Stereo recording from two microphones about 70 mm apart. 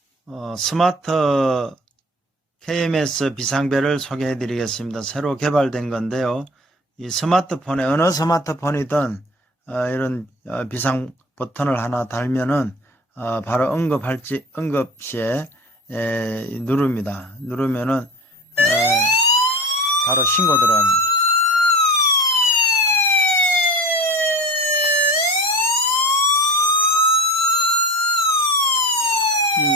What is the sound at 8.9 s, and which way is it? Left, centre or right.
Speech, centre.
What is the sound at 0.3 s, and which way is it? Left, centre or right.
Speech, centre.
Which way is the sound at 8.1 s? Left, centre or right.
Left.